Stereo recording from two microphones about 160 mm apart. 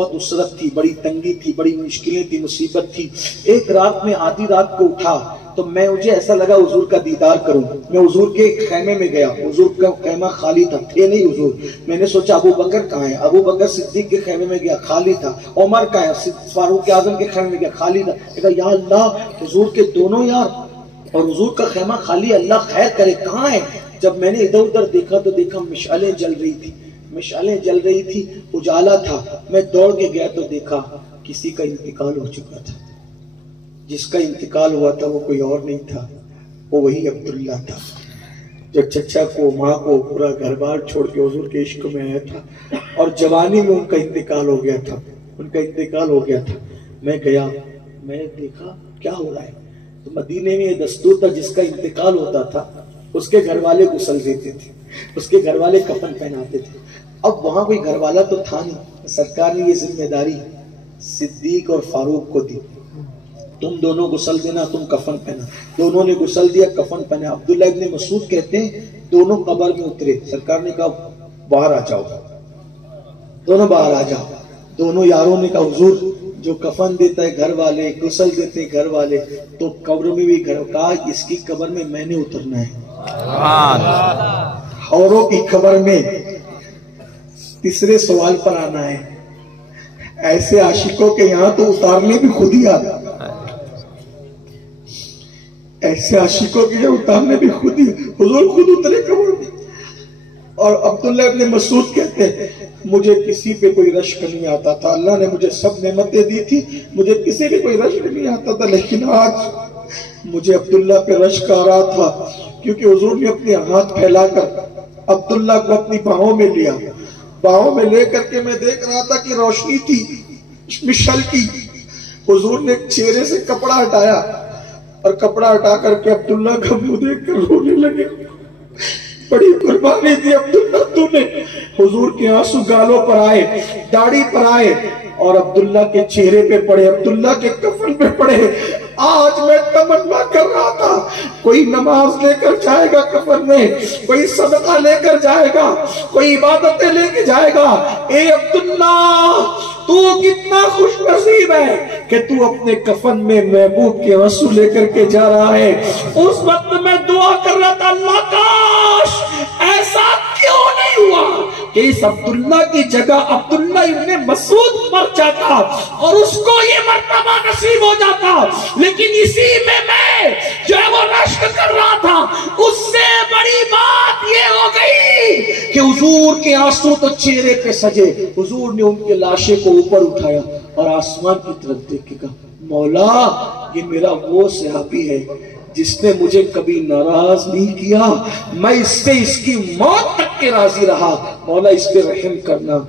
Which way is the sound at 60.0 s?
30° right (ahead or behind).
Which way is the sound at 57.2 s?
25° right (ahead or behind).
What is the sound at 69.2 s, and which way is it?
A man's voice, 30° right (ahead or behind).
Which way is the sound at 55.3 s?
30° right (ahead or behind).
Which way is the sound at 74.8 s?
25° right (ahead or behind).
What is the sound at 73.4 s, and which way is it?
A man's voice, 25° right (ahead or behind).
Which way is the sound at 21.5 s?
25° right (ahead or behind).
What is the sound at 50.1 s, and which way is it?
A man's voice, 25° right (ahead or behind).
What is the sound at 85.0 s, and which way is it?
A man's voice, 25° right (ahead or behind).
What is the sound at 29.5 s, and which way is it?
A man's voice, 25° right (ahead or behind).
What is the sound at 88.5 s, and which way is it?
A man's voice, 25° right (ahead or behind).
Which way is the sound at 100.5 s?
25° right (ahead or behind).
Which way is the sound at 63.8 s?
30° right (ahead or behind).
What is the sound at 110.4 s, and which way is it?
Speech, 25° right (ahead or behind).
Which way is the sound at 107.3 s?
25° right (ahead or behind).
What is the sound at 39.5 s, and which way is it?
A man's voice, 25° right (ahead or behind).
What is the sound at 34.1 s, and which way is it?
A man's voice, 25° right (ahead or behind).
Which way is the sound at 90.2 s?
25° right (ahead or behind).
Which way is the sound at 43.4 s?
20° right (ahead or behind).